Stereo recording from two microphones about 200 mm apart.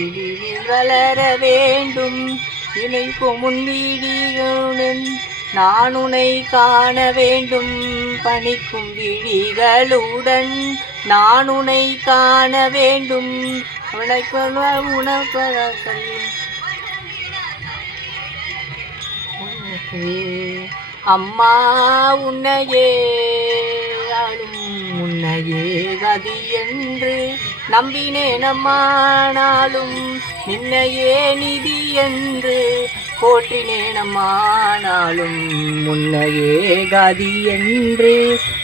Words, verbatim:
வளர வேண்டும் இணைக்கும் முன்விழிகளுடன் நான் உன்னை காண வேண்டும் பணிக்கும் விழிகளுடன் நான் உன்னை காண வேண்டும் உனக்கு உணர்வதற்கள் அம்மா உன்னையே ஆளும் உன்னையே கதி என்று நம்பினேன் அம்மா நாளும் நின்னையே நிதி என்று போற்றினேன் அம்மா நாளும் உன்னையே கதி என்று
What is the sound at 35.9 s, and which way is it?
Speech, 45° right (ahead or behind).